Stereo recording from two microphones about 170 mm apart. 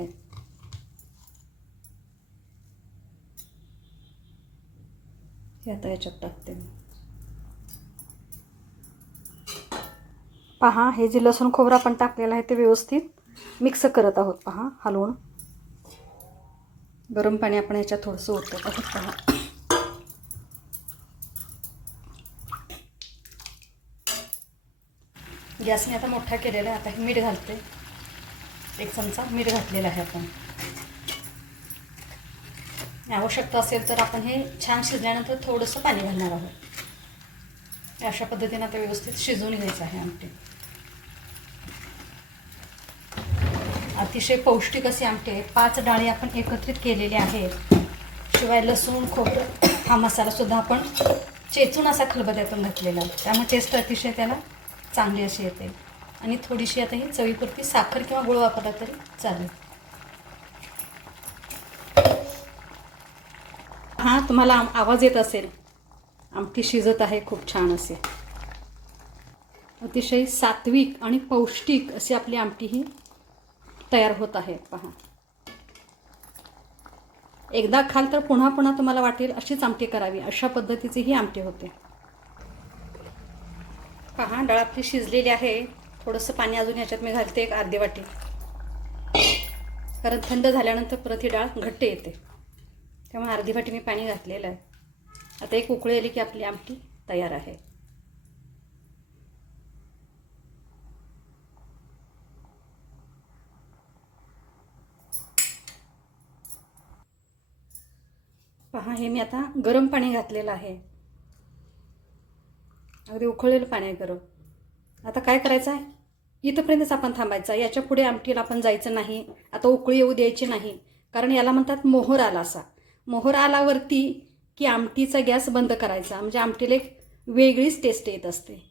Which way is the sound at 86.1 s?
40° right (ahead or behind).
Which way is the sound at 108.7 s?
35° right (ahead or behind).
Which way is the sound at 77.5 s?
35° right (ahead or behind).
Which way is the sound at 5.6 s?
30° right (ahead or behind).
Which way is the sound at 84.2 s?
45° right (ahead or behind).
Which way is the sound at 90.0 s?
40° right (ahead or behind).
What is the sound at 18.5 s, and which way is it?
Speech, 5° left (ahead or behind).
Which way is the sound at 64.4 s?
35° right (ahead or behind).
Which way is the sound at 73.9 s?
35° right (ahead or behind).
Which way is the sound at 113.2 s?
35° right (ahead or behind).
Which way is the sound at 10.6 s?
10° right (ahead or behind).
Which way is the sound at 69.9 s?
35° right (ahead or behind).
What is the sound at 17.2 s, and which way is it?
Speech, 20° right (ahead or behind).